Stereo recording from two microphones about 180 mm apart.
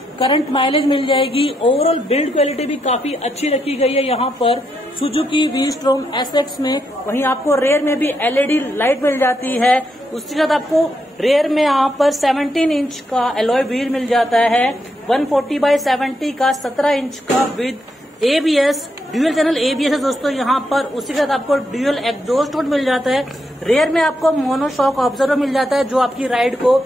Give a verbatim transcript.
Current mileage मिल जाएगी। Overall build quality भी काफी अच्छी रखी गई है यहाँ पर सुजुकी वी-स्ट्रॉम एस एक्स में। वहीं आपको रेयर में भी एलईडी लाइट मिल जाती है। उसके साथ आपको रेयर में यहाँ पर सत्रह इंच का एलॉय व्हील मिल जाता है, एक सौ चालीस बाई सत्तर का सत्रह इंच का with ABS, dual channel ABS है दोस्तों यहाँ पर। उसी के साथ आपको ड्यूअल एग्जॉस्ट मिल जाता है। रेयर में आपको मोनोशॉक ऑब्जर्वर मिल जाता है जो आपकी राइड को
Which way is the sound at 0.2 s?
30° left (ahead or behind).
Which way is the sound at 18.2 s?
Centre (ahead or behind).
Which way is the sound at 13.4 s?
Centre (ahead or behind).